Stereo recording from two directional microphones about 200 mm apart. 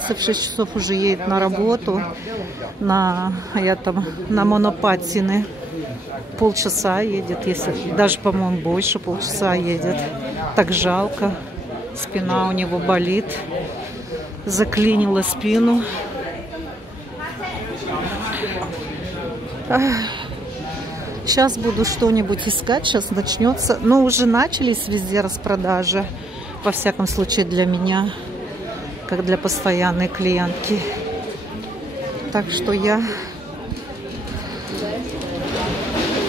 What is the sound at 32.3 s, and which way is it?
Speech, 20° right (ahead or behind).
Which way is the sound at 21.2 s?
20° right (ahead or behind).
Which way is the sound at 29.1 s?
15° right (ahead or behind).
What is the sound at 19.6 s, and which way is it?
Speech, 15° right (ahead or behind).